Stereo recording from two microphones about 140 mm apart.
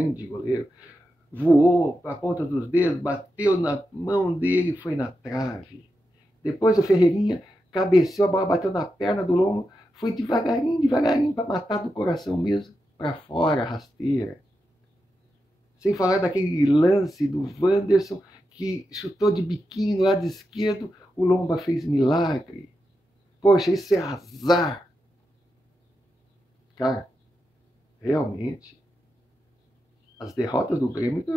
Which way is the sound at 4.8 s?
25° left (ahead or behind).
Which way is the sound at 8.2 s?
25° left (ahead or behind).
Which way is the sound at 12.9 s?
35° left (ahead or behind).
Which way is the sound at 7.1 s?
Centre (ahead or behind).